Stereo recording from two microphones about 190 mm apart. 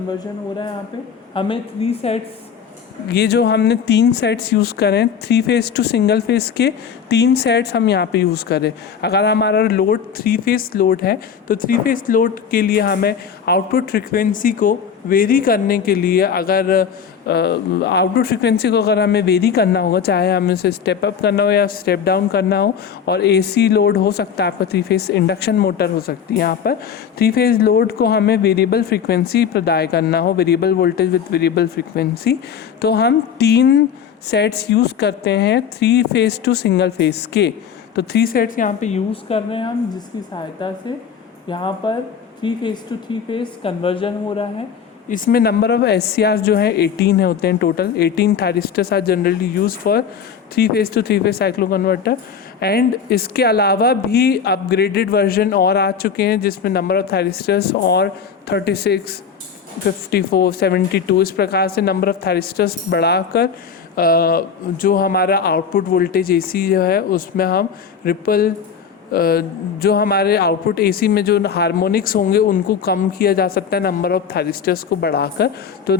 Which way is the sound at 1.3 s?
25° left (ahead or behind).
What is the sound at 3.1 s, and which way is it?
Speech, 60° left (ahead or behind).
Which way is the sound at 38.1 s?
55° left (ahead or behind).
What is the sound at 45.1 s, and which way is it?
Speech, 50° left (ahead or behind).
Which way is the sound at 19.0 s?
60° left (ahead or behind).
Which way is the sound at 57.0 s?
55° left (ahead or behind).